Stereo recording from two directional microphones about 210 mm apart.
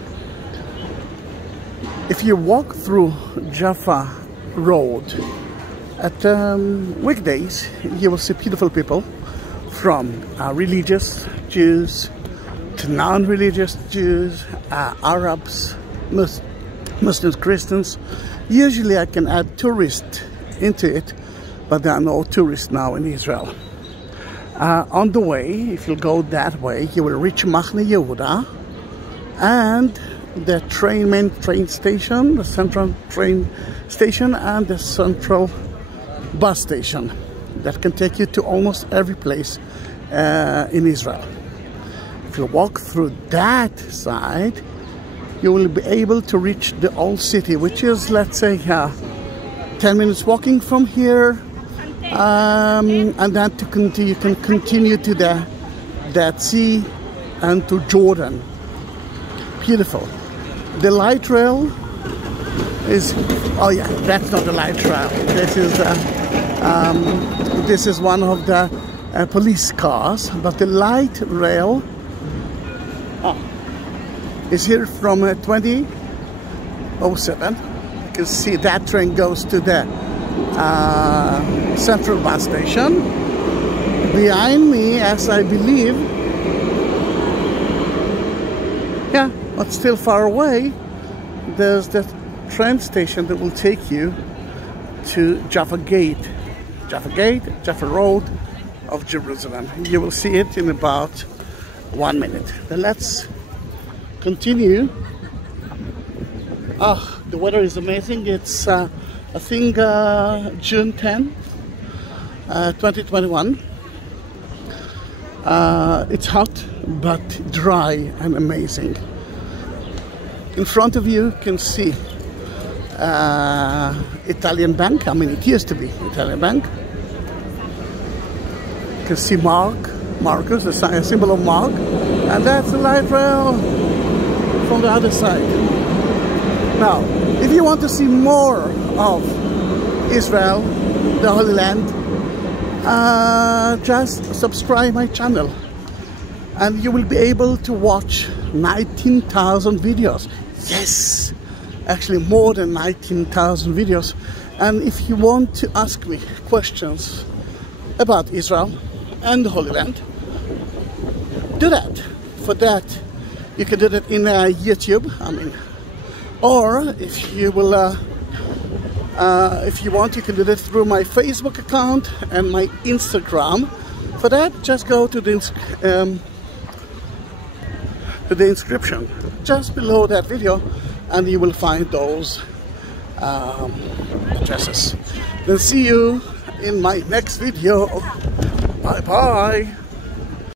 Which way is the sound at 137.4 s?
15° right (ahead or behind).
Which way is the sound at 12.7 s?
Centre (ahead or behind).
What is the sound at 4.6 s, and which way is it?
A man's voice, 20° right (ahead or behind).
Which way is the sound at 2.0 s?
20° right (ahead or behind).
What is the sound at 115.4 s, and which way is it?
A man's voice, 20° right (ahead or behind).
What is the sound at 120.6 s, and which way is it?
Speech, 20° right (ahead or behind).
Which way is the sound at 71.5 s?
15° right (ahead or behind).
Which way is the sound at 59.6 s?
20° right (ahead or behind).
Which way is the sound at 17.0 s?
15° right (ahead or behind).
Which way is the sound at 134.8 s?
25° right (ahead or behind).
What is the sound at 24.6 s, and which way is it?
A man's voice, 10° right (ahead or behind).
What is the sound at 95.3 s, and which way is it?
A man's voice, 10° right (ahead or behind).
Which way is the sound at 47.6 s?
15° right (ahead or behind).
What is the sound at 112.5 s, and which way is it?
A man's voice, 20° right (ahead or behind).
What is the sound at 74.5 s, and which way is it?
Speech, 15° right (ahead or behind).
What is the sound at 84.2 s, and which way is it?
Speech, 20° right (ahead or behind).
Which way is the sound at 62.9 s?
15° right (ahead or behind).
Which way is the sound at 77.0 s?
15° right (ahead or behind).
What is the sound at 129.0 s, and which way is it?
Speech, 15° right (ahead or behind).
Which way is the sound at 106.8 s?
25° right (ahead or behind).